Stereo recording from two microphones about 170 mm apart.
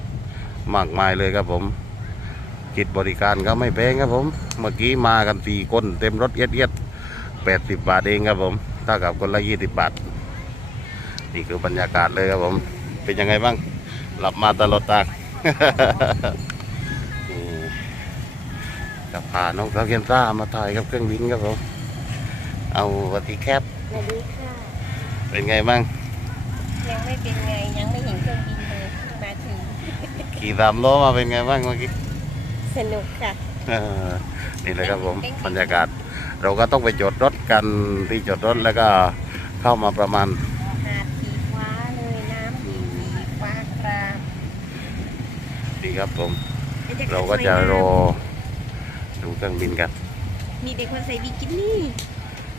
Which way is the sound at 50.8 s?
90° right.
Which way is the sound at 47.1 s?
10° right (ahead or behind).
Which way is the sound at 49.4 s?
10° right (ahead or behind).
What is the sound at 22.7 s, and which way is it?
Speech, 5° right (ahead or behind).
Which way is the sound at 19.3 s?
5° right (ahead or behind).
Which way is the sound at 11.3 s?
20° right (ahead or behind).